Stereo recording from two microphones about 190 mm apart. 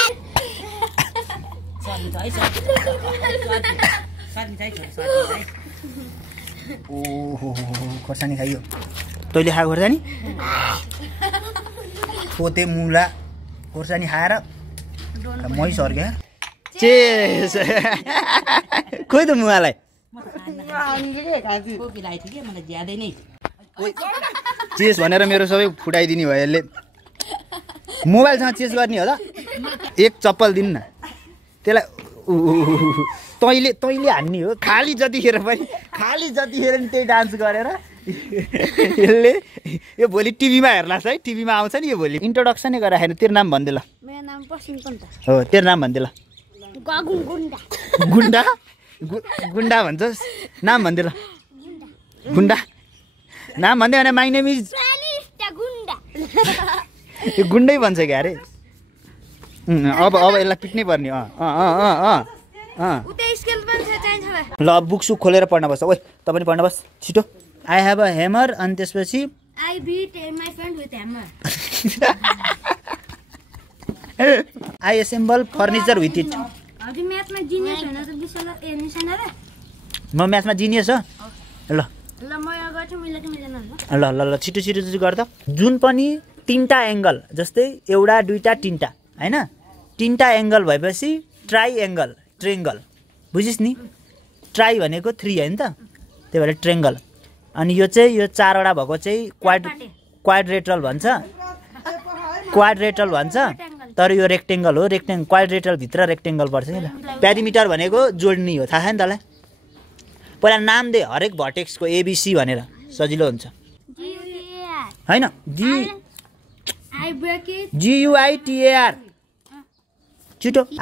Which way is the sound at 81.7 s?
10° right (ahead or behind).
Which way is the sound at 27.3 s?
25° left (ahead or behind).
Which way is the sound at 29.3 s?
40° right (ahead or behind).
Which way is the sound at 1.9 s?
35° left (ahead or behind).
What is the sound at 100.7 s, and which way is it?
Speech, 5° left (ahead or behind).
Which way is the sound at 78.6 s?
55° right (ahead or behind).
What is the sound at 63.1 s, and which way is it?
Speech, 65° right (ahead or behind).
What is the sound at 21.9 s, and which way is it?
Speech, 25° right (ahead or behind).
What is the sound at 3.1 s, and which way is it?
Speech, 65° right (ahead or behind).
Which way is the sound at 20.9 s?
30° left (ahead or behind).